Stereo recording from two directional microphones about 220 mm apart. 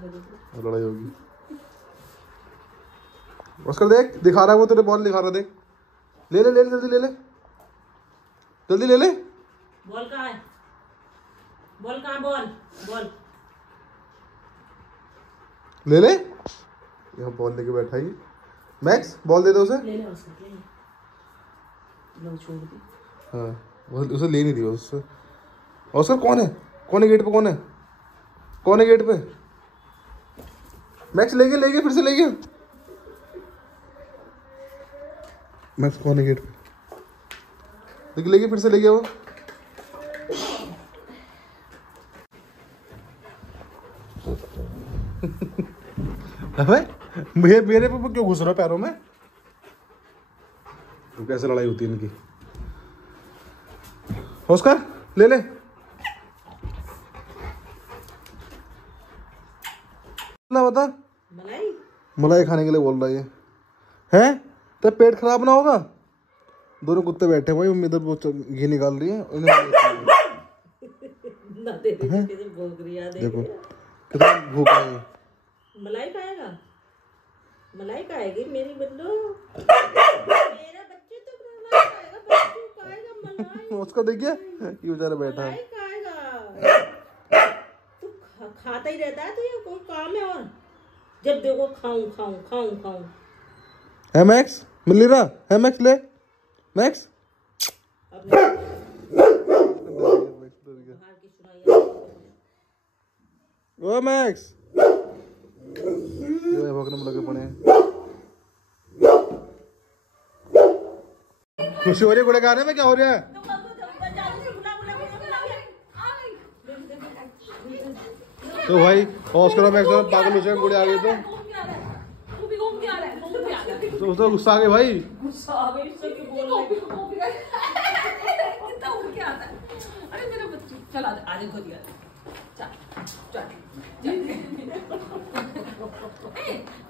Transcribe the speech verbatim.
लड़ाई होगी। उसका देख दिखा रहा है वो तेरे बॉल दिखा रहा है, देख ले ले ले जल्दी ले ले जल्दी ले ले। बॉल कहाँ है? बॉल कहाँ? बॉल बॉल ले ले। यहाँ बॉल लेके बैठा ही। मैक्स बॉल दे दे उसे। ले ले उसका, ले लो छोड़ दी। हाँ उसे ले नहीं दी उससे। ऑस्कर कौन है? कौन है गेट पे? कौन है? कौन है गेट पे? मैक्स ले गया ले गया फिर से ले गया। मैक्स कौन है गेट पे? देख ले गया फिर से ले गया वो। अबे मेरे मेरे पे क्यों घुस रहा है पैरों में? तो कैसे लड़ाई होती है इनकी? ऑस्कर ले ले। ना बता मलाई मलाई खाने के लिए बोल रहा है। हैं तो पेट खराब ना होगा? दोनों कुत्ते बैठे हुए मम्मी इधर घी निकाल रही है। ना दे दे कैसे भूख रही है, देखो कितना भूखा है। मलाई खाएगा? मलाई खाएगी मेरी बंदो। मेरा बच्चे तो मलाई खाएगा, बच्चे खाएगा मलाई। उसका देखिए ये बेचारा बैठा है। खाएगा तू खा, खाता ही रहता है। तो ये कोई काम है? और जब देखो खाऊं खाऊं खाऊं खाऊं। है मैक्स मिल रहा है? मैक्स ले मैक्स। ओ मैक्स ये भौंकने में लगे पड़े हैं। खुशी हो रही है गुड़े गाने में? क्या हो रहा है? तो भाई ऑस्कर मैक्स पागल हो जाए गुड़े आ गई तो तो उसका गुस्सा आ गया भाई। गुस्सा आ गया इससे कि बोल रहा है कितना उड़ के आता है। अरे मेरा बच्चा चला दे आगे को दिया चल चल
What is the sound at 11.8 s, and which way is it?
A man's voice, centre (ahead or behind).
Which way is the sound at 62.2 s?
15° left (ahead or behind).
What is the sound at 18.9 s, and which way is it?
A man's voice, centre (ahead or behind).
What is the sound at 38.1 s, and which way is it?
A man's voice, 20° right (ahead or behind).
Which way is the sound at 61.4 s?
Centre (ahead or behind).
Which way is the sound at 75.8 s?
Centre (ahead or behind).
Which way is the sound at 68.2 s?
15° left (ahead or behind).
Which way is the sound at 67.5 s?
35° left (ahead or behind).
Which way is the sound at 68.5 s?
15° left (ahead or behind).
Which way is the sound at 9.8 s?
Centre (ahead or behind).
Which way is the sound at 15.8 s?
Centre (ahead or behind).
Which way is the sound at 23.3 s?
5° left (ahead or behind).